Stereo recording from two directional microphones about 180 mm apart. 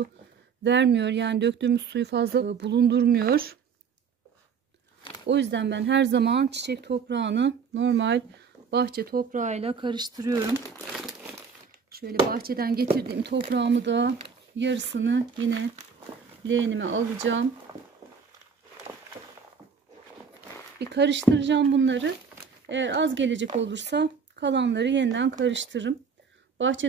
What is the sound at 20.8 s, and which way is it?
Speech, 70° right (ahead or behind).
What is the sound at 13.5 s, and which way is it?
Speech, 75° right (ahead or behind).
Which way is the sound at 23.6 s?
75° right (ahead or behind).